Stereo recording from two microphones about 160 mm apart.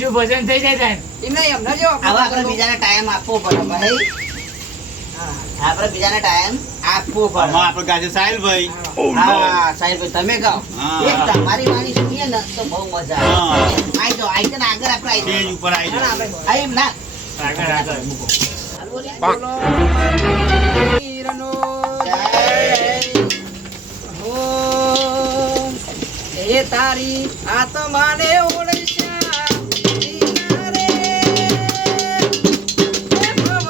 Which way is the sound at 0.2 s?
15° right (ahead or behind).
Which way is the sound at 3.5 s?
Centre (ahead or behind).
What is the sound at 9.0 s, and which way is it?
Speech, centre (ahead or behind).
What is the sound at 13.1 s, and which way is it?
Speech, centre (ahead or behind).